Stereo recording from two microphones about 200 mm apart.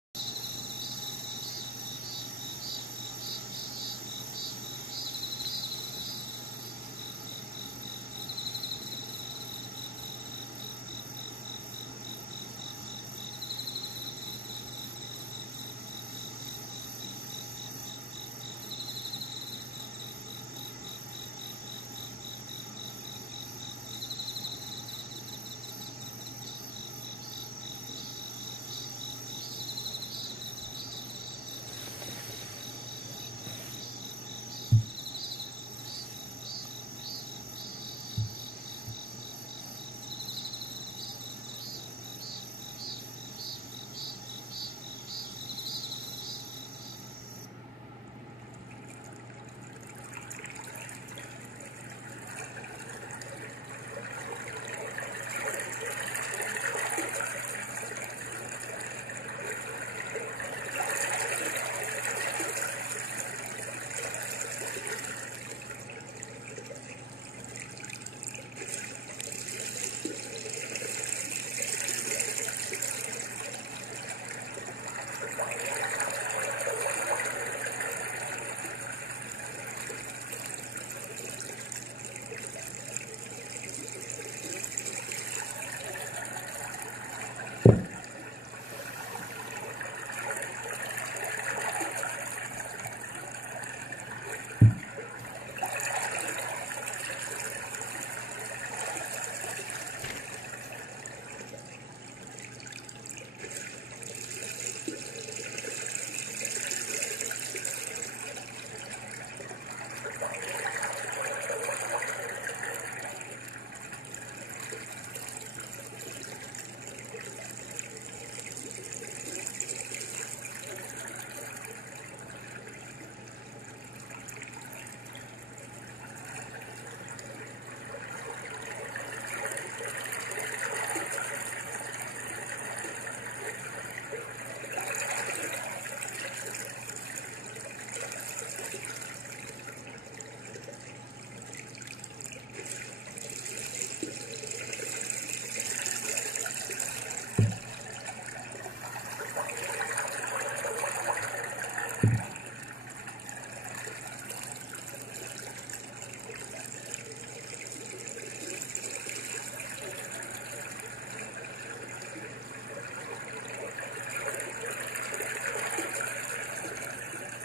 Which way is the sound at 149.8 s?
50° right (ahead or behind).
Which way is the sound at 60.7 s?
50° right (ahead or behind).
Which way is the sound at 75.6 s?
50° right (ahead or behind).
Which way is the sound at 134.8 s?
50° right (ahead or behind).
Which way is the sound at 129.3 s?
50° right (ahead or behind).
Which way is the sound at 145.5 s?
55° right (ahead or behind).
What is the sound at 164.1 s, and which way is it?
Water, 50° right (ahead or behind).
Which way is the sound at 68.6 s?
50° right (ahead or behind).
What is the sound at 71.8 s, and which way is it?
Water, 50° right (ahead or behind).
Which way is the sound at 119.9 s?
50° right (ahead or behind).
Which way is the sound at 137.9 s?
55° right (ahead or behind).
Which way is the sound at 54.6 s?
50° right (ahead or behind).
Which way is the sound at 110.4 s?
50° right (ahead or behind).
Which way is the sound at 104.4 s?
55° right (ahead or behind).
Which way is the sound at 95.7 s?
50° right (ahead or behind).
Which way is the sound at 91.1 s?
50° right (ahead or behind).